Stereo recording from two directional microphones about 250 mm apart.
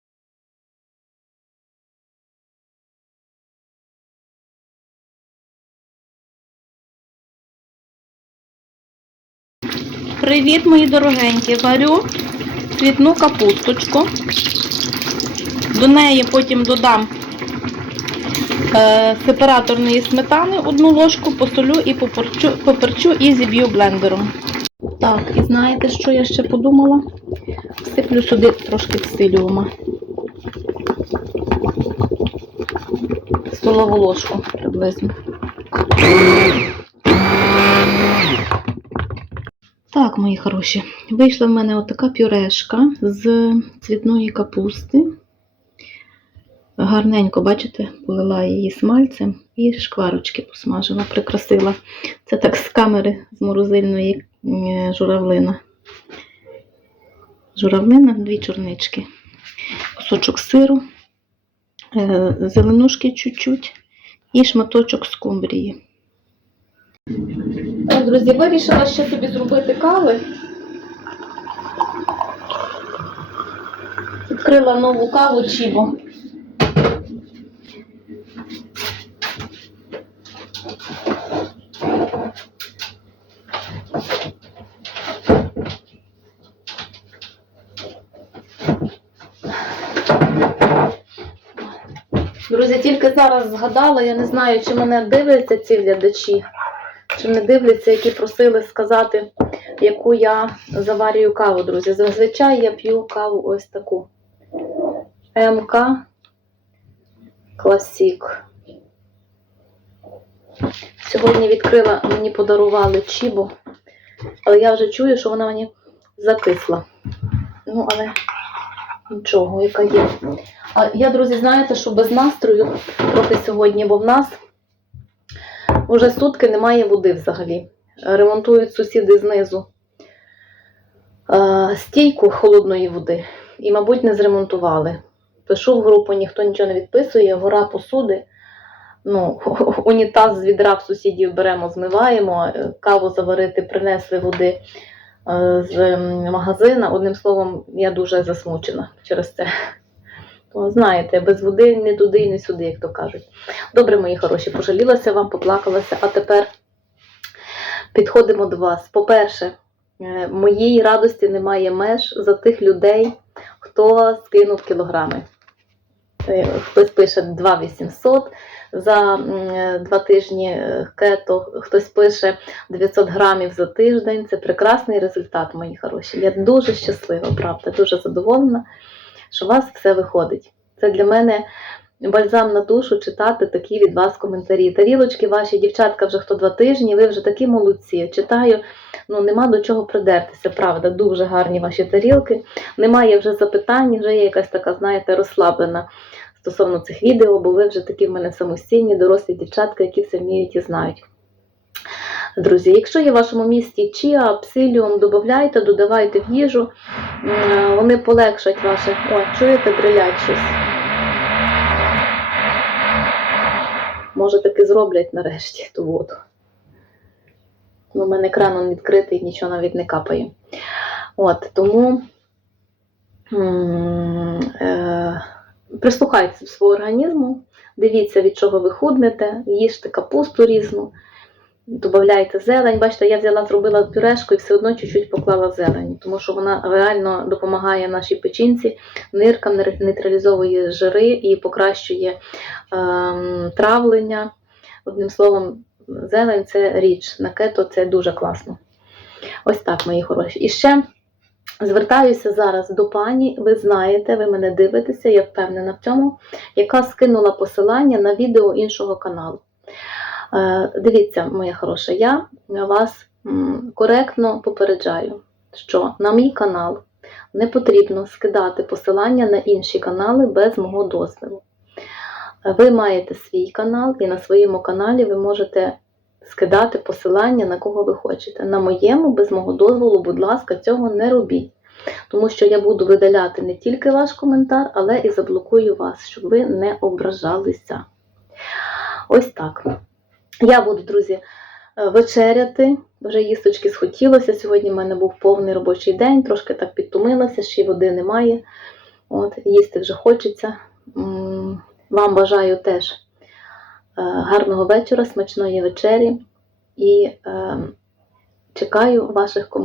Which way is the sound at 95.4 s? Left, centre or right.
Centre.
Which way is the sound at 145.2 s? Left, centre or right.
Centre.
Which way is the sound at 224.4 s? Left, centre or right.
Centre.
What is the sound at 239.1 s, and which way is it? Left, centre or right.
Speech, centre.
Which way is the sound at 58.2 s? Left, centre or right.
Centre.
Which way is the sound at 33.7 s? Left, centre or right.
Centre.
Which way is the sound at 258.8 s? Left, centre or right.
Centre.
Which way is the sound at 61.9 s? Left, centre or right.
Centre.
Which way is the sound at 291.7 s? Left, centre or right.
Centre.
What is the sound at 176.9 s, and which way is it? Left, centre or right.
Speech, centre.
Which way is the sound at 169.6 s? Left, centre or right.
Centre.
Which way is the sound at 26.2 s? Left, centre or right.
Centre.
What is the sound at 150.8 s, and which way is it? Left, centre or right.
Speech, centre.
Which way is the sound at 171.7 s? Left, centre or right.
Centre.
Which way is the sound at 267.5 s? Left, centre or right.
Centre.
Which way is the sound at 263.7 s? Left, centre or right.
Centre.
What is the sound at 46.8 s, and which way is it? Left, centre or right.
Speech, centre.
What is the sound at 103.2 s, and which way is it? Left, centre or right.
Speech, centre.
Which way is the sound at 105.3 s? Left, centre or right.
Centre.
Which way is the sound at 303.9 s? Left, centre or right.
Centre.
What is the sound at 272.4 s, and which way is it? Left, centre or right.
Speech, centre.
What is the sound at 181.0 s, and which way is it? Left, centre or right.
Speech, centre.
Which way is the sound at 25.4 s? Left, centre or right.
Right.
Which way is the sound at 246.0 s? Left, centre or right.
Centre.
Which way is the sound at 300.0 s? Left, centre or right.
Centre.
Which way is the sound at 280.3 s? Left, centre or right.
Centre.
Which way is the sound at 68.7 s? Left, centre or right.
Right.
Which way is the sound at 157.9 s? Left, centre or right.
Centre.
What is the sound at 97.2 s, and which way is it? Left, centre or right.
Speech, centre.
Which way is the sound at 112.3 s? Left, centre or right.
Centre.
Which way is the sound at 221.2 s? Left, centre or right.
Centre.